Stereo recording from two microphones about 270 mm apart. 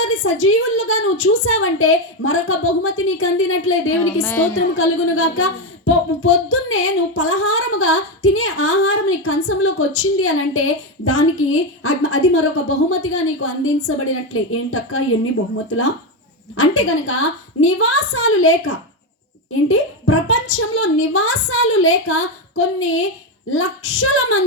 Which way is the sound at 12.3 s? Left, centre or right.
Left.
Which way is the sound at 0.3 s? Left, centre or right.
Left.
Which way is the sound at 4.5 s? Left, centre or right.
Left.